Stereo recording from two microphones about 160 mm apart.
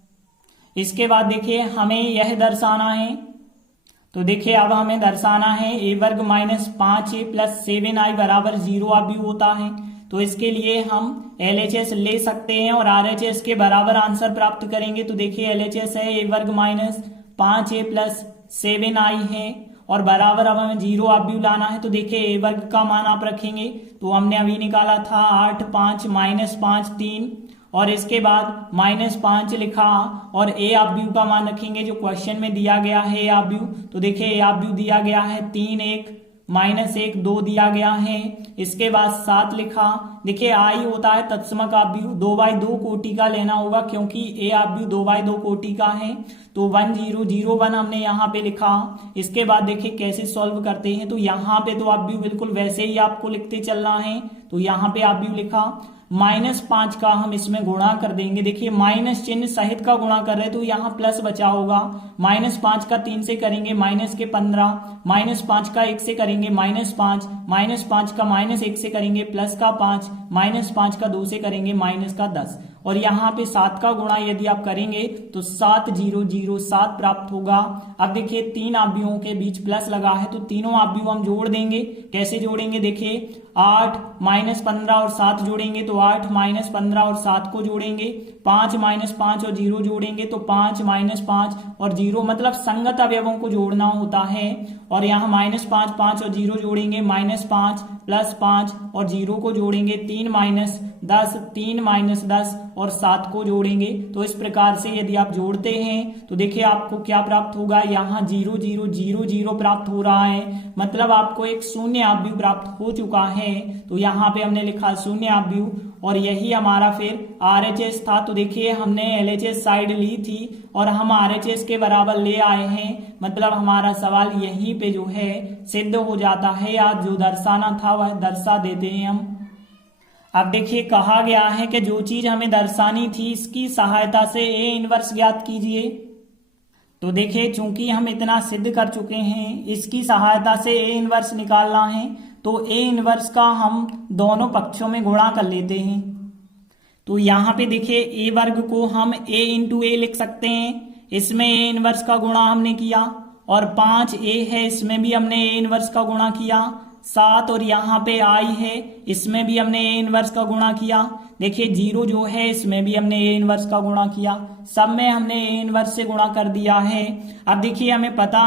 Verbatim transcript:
इसके बाद देखिए हमें यह दर्शाना है, तो देखिए अब हमें दर्शाना है ए वर्ग माइनस पांच ए प्लस सेवन आई बराबर जीरो अब भी होता है। तो इसके लिए हम एल एच एस ले सकते हैं और आर एच एस के बराबर आंसर प्राप्त करेंगे। तो देखिए एल एच एस है ए वर्ग माइनस पांच ए प्लस सेवन आई है और बराबर अब हमें जीरो अब भी लाना है। तो देखिए ए वर्ग का मान आप रखेंगे, तो हमने अभी निकाला था आठ पांच माइनस पांच तीन और इसके बाद माइनस पांच लिखा और ए आव्यूह का मान रखेंगे जो क्वेश्चन में दिया गया है ए आव्यूह। तो देखिए ए आव्यूह दिया गया है तीन एक माइनस एक दो दिया गया है। इसके बाद सात लिखा। देखिए आई होता है तत्समक आव्यूह, दो बाई दो कोटि का लेना होगा क्योंकि ए आव्यूह दो बाई दो कोटि का है। तो वन जीरो जीरो वन हमने यहाँ पे लिखा। इसके बाद देखिए कैसे सॉल्व करते हैं, तो यहाँ पे तो आव्यूह बिल्कुल वैसे ही आपको लिखते चलना है। तो यहाँ पे आव्यूह लिखा, माइनस पांच का हम इसमें गुणा कर देंगे। देखिए माइनस चिन्ह सहित का गुणा कर रहे तो यहाँ प्लस बचा होगा। माइनस पांच का तीन से करेंगे माइनस के पंद्रह, माइनस पांच का एक से करेंगे माइनस पांच, माइनस पांच का माइनस एक से करेंगे प्लस का पांच, माइनस पांच का दो से करेंगे माइनस का दस और यहाँ पे सात का गुणा यदि आप करेंगे तो सात जीरो जीरो सात प्राप्त होगा। अब देखिए तीन आव्यूहों के बीच प्लस लगा है तो तीनों आव्यूह हम जोड़ देंगे। कैसे जोड़ेंगे, देखिए आठ माइनस पंद्रह और सात जोड़ेंगे तो आठ माइनस पंद्रह और सात को जोड़ेंगे, पांच माइनस पांच और जीरो जोड़ेंगे तो पांच माइनस पांच और जीरो, मतलब संगत अवयवों को जोड़ना होता है। और यहाँ माइनस पांच पांच और जीरो जोड़ेंगे माइनस पांच प्लस पांच और जीरो को जोड़ेंगे तीन माइनस दस, तीन माइनस दस और सात को जोड़ेंगे। तो इस प्रकार से यदि आप जोड़ते हैं तो देखिए आपको क्या प्राप्त होगा, यहाँ जीरो जीरो जीरो जीरो प्राप्त हो रहा है, मतलब आपको एक शून्य आव्यूह प्राप्त हो चुका है। तो यहाँ पे हमने लिखा शून्य आव्यूह और यही हमारा फिर आर एच एस था। तो देखिए हमने एल एच एस साइड ली थी और हम आर एच एस के बराबर ले आए हैं, मतलब हमारा सवाल यहीं पे जो है सिद्ध हो जाता है या जो दर्शाना था वह दर्शा देते हैं हम। अब देखिए कहा गया है कि जो चीज हमें दर्शानी थी इसकी सहायता से ए इनवर्स ज्ञात कीजिए। तो देखिए चूंकि हम इतना सिद्ध कर चुके हैं, इसकी सहायता से ए इनवर्स निकालना है तो ए इनवर्स का हम दोनों पक्षों में गुणा कर लेते हैं। तो यहाँ पे देखिए ए वर्ग को हम ए इंटू ए लिख सकते हैं, इसमें ए इनवर्स का गुणा हमने किया और पांच ए है इसमें भी हमने ए इनवर्स का गुणा किया, सात और यहाँ पे आई है इसमें भी हमने ए इनवर्स का गुणा किया। देखिए जीरो जो है इसमें भी हमने ए इनवर्स का गुणा किया, सब में हमने ए इनवर्स से गुणा कर दिया है। अब देखिए हमें पता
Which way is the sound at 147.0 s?
40° right (ahead or behind).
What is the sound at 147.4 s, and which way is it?
Speech, 40° right (ahead or behind).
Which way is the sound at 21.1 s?
35° right (ahead or behind).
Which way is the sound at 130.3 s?
30° right (ahead or behind).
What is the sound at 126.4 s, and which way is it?
Speech, 35° right (ahead or behind).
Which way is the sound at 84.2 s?
35° right (ahead or behind).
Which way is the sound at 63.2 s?
35° right (ahead or behind).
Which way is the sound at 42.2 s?
35° right (ahead or behind).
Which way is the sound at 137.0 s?
35° right (ahead or behind).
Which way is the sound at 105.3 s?
35° right (ahead or behind).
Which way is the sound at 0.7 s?
35° right (ahead or behind).